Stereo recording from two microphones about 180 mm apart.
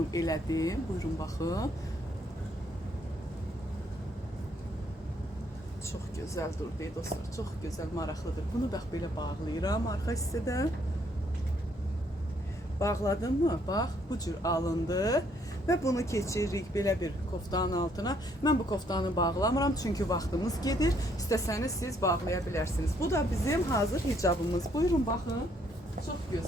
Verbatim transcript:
elədim. Buyurun baxın. Çox gözəl durdu dostlar. Çox gözəl, maraqlıdır. Bunu bax belə bağlayıram arxa hissədə. Bağladım mı? Bax, bu cür alındı. Və bunu keçiririk belə bir koftanın altına. Mən bu koftanı bağlamıram çünki vaxtımız gedir. İstəsəniz siz bağlaya bilərsiniz. Bu da bizim hazır hicabımız. Buyurun baxın. Çox gözəl.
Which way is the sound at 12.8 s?
15° left (ahead or behind).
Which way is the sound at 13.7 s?
20° left (ahead or behind).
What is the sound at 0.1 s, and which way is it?
Speech, 20° left (ahead or behind).